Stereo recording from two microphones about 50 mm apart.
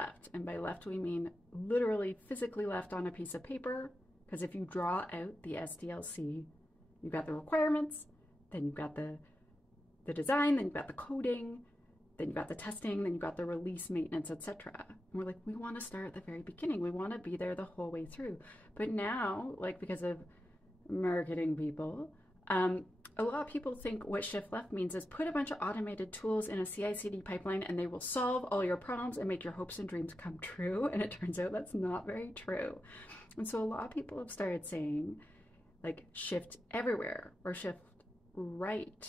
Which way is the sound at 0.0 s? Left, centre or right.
Left.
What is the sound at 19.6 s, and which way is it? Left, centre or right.
A woman's voice, left.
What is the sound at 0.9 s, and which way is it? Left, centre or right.
Speech, left.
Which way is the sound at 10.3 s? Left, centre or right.
Left.